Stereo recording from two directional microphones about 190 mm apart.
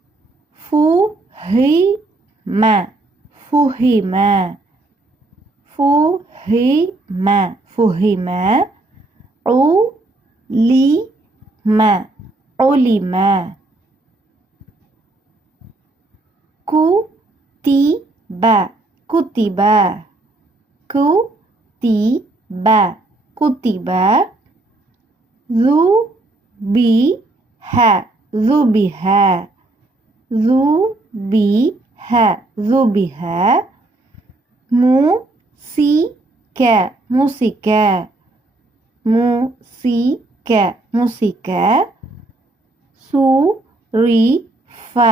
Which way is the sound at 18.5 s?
25° right (ahead or behind).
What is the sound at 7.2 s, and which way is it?
Speech, 25° right (ahead or behind).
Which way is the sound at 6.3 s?
30° right (ahead or behind).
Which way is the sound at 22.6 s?
20° right (ahead or behind).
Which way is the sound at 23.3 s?
10° right (ahead or behind).